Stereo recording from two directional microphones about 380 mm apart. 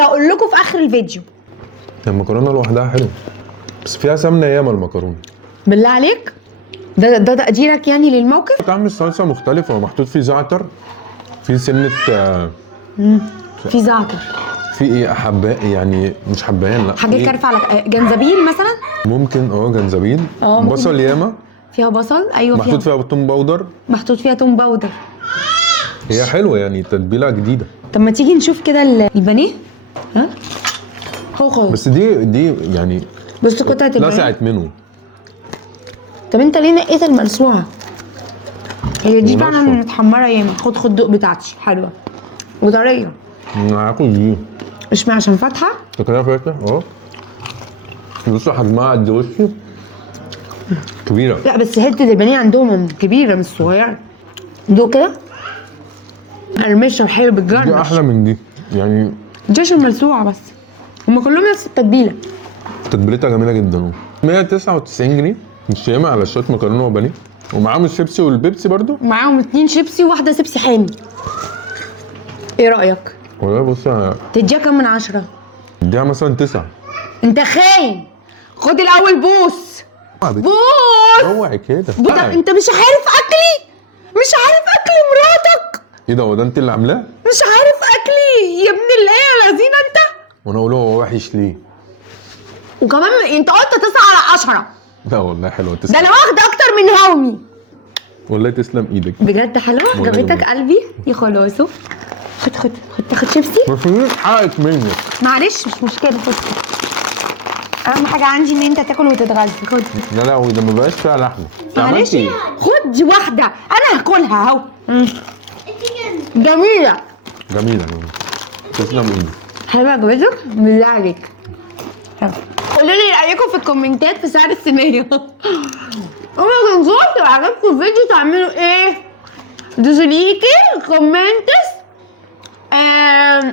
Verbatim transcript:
هقول لكم في اخر الفيديو. المكرونه لوحدها حلوه بس فيها سمنه ياما المكرونه. بالله عليك ده ده تقديرك يعني للموقف؟ طعم الصلصه مختلف، هو محطوط فيه زعتر، في سنه امم في زعتر، في ايه حباء يعني مش حبايان، لا حاجه كارفه على جنزبيل مثلا، ممكن اه جنزبيل، بصل ياما، فيها بصل ايوه، محطوط فيها توم باودر، محطوط فيها توم باودر. هي حلوه يعني تتبيله جديده. طب ما تيجي نشوف كده البانيه. ها هو خالص بس دي دي يعني بص قطعه البانيه لسعت منه. طب انت ليه نقيت الملسوعه؟ هي دي فعلا متحمره ياما. خد خد دوق بتاعتي حلوه وطريه. انا هاكل دي. اشمعنى؟ عشان فاتحه؟ فاكرها فاتحه اه. بص حجمها قد وشي كبيره. لا بس حته البانيه عندهم كبيره مش صغيره. دوق كده قرمشه وحلو بالجرنش. دي احلى من دي يعني. دي عشان ملسوعه بس، هما كلهم نفس التتبيله. تتبيلتها جميله جدا. مية وتسعة وتسعين جنيه مش ياما على شويه مكرونه وبانيه، ومعاهم الشيبسي والبيبسي برضو. معاهم اتنين شيبسي وواحده شيبسي حامي. ايه رايك؟ والله بص انا تديها كام من عشرة؟ تديها مثلا تسعة. انت خاين. خد الاول بوس. بوس اوعي كده. انت مش عارف اكلي؟ مش عارف اكل مراتك؟ ايه ده؟ هو ده انت اللي عاملاه؟ مش عارف اكلي يا ابن الايه يا لذينه انت. وانا اقول هو وحش ليه؟ وكمان انت قلت تسعة على عشرة. لا والله حلوه تسلم. ده انا واخده اكتر من هومي. والله تسلم ايدك بجد حلوه. عجبتك قلبي يا خلاصو. خد خد خد تاخد شيبسي. مفيش حقك منك. معلش مش مشكله. خد اهم حاجه عندي ان انت تاكل وتتغذى. خد. لا لا ده ما بقاش فيها لحمه. معلش خد دي واحده انا هاكلها اهو. جميله جميله تسلم ايدك. حلوه عجبتك؟ بالله عليك قولوا لي رايكم في الكومنتات في سعر الصينيه. ولو كنتوا عجبكم الفيديو تعملوا ايه؟ دوسوا ليكي كومنتس.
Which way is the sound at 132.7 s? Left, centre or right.
Left.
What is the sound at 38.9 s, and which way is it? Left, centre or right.
Speech, left.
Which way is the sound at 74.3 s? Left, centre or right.
Left.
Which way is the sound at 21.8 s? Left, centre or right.
Left.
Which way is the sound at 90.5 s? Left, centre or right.
Right.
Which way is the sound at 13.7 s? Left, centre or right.
Left.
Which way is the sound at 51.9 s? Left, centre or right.
Left.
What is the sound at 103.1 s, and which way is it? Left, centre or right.
Speech, left.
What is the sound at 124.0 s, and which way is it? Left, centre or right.
A woman's voice, left.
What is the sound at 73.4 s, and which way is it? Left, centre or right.
Speech, right.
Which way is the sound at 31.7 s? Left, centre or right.
Right.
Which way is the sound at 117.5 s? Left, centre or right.
Right.